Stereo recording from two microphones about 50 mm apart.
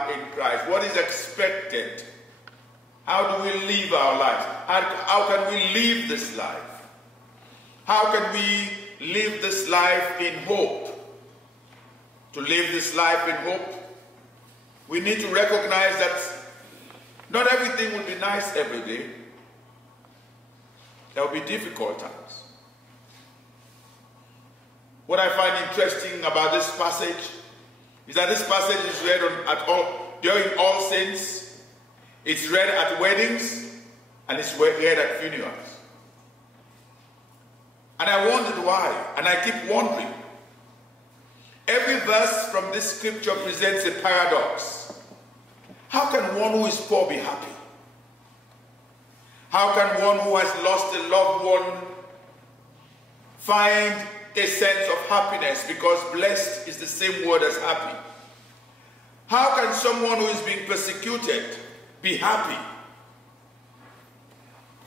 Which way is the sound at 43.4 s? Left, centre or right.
Left.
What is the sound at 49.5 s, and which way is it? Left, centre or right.
A man's voice, left.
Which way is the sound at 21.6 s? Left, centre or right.
Left.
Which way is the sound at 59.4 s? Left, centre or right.
Left.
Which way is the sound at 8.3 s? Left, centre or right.
Left.